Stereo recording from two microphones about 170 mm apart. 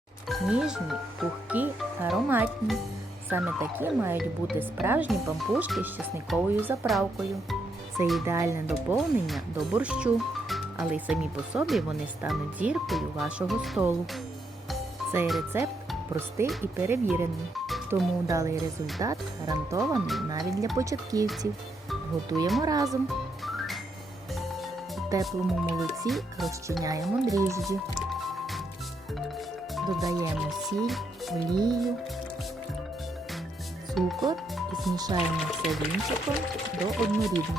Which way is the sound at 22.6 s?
20° right (ahead or behind).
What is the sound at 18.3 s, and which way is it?
Speech, 20° right (ahead or behind).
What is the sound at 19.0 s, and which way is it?
Speech, 20° right (ahead or behind).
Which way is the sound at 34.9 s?
25° right (ahead or behind).